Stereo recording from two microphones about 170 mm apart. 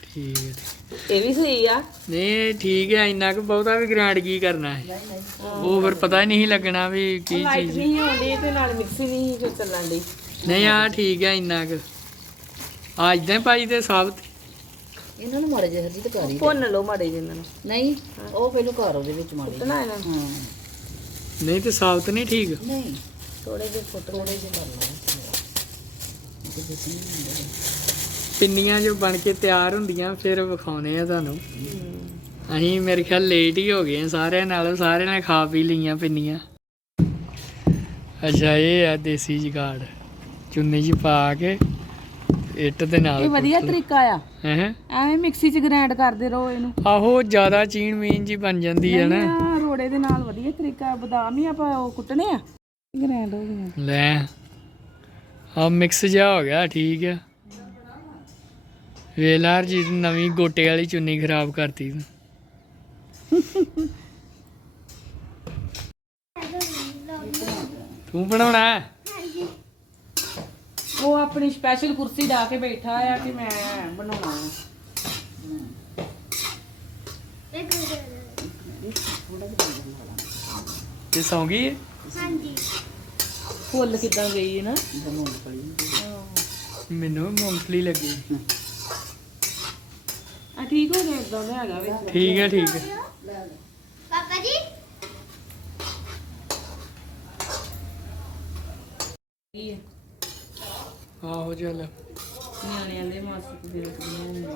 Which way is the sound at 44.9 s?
30° left (ahead or behind).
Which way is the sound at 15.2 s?
55° right (ahead or behind).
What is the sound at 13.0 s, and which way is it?
Speech, centre (ahead or behind).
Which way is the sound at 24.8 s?
10° right (ahead or behind).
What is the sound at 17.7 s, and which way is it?
Speech, 55° right (ahead or behind).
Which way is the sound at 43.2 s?
30° left (ahead or behind).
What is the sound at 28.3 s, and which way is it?
Speech, 15° left (ahead or behind).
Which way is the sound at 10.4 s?
Centre (ahead or behind).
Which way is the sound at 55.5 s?
Centre (ahead or behind).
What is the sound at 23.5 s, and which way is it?
Speech, 20° left (ahead or behind).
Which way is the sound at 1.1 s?
30° left (ahead or behind).